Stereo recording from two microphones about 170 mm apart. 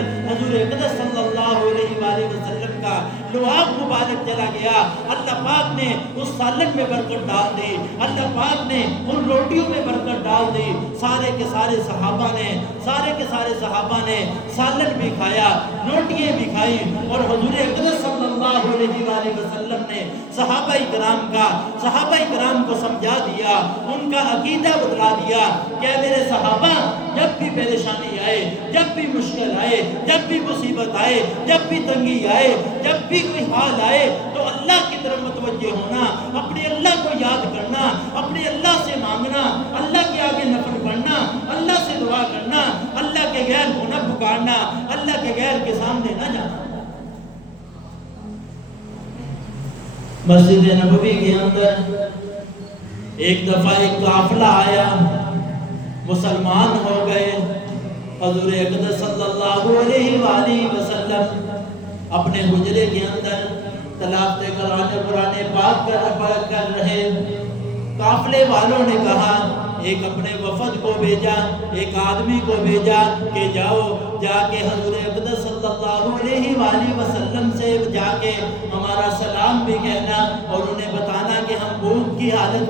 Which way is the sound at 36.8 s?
40° left (ahead or behind).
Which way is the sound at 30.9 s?
40° left (ahead or behind).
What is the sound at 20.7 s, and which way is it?
A man's voice, 45° left (ahead or behind).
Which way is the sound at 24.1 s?
45° left (ahead or behind).